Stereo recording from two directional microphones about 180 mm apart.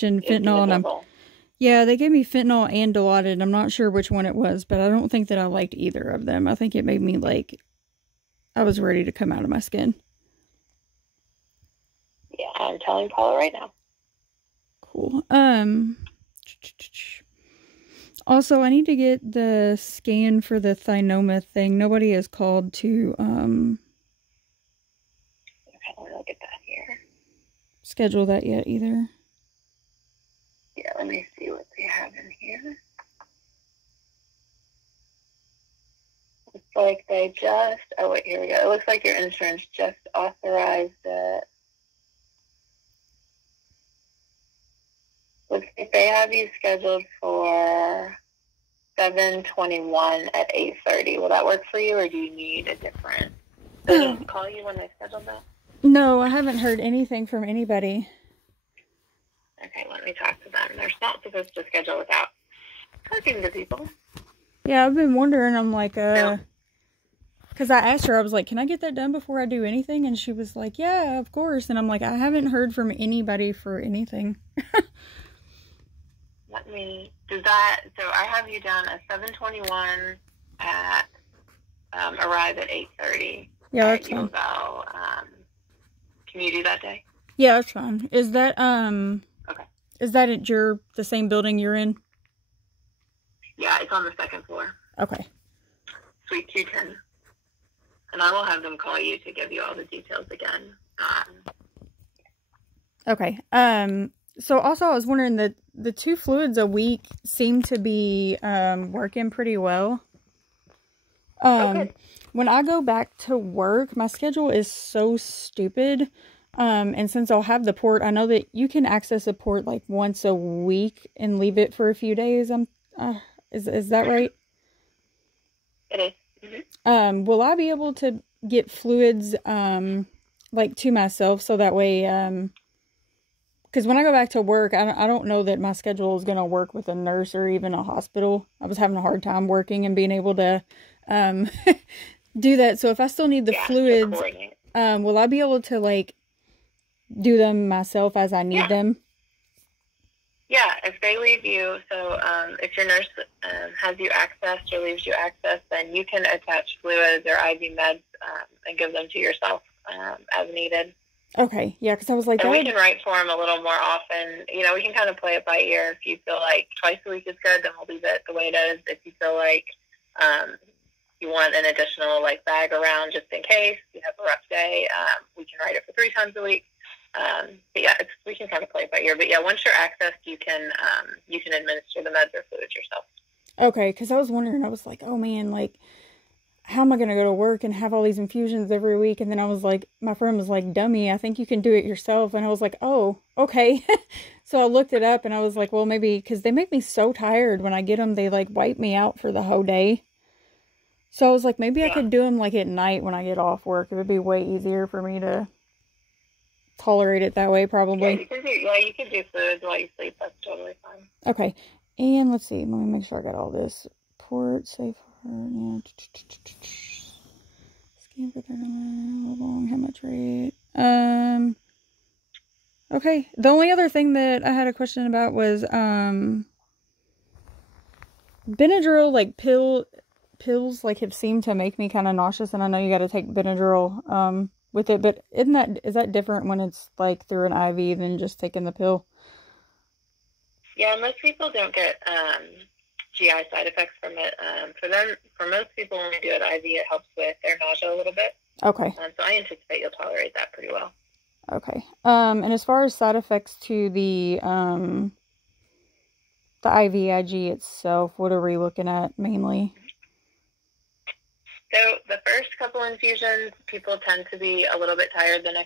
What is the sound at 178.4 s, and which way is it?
Speech, centre (ahead or behind).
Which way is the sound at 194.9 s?
45° right (ahead or behind).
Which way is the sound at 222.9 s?
50° right (ahead or behind).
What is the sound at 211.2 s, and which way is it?
Speech, 30° right (ahead or behind).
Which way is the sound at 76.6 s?
40° right (ahead or behind).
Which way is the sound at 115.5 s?
55° right (ahead or behind).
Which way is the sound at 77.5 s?
15° right (ahead or behind).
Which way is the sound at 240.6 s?
20° right (ahead or behind).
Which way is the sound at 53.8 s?
30° right (ahead or behind).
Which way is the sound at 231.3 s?
25° right (ahead or behind).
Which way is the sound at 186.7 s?
35° right (ahead or behind).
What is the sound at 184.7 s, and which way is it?
Speech, 30° right (ahead or behind).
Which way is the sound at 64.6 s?
5° right (ahead or behind).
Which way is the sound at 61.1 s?
35° right (ahead or behind).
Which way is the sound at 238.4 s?
20° right (ahead or behind).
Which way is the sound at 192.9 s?
30° right (ahead or behind).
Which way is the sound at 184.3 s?
55° right (ahead or behind).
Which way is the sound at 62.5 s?
40° right (ahead or behind).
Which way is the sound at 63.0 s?
25° right (ahead or behind).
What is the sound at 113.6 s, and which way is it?
Speech, 25° right (ahead or behind).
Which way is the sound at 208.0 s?
5° right (ahead or behind).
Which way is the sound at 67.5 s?
10° right (ahead or behind).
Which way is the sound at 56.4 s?
25° right (ahead or behind).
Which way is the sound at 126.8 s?
30° right (ahead or behind).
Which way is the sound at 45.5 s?
20° right (ahead or behind).